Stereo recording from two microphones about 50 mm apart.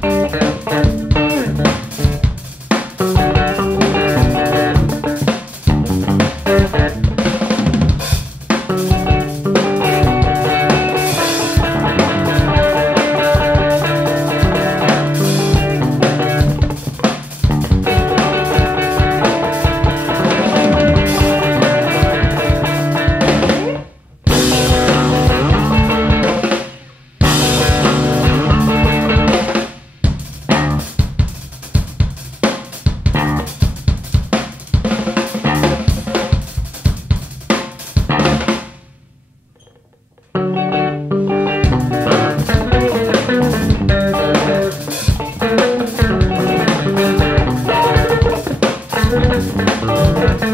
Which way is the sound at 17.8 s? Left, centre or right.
Right.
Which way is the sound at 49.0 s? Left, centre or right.
Right.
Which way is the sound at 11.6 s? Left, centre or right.
Right.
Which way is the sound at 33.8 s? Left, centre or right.
Right.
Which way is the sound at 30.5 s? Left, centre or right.
Right.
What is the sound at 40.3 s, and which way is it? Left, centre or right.
Music, right.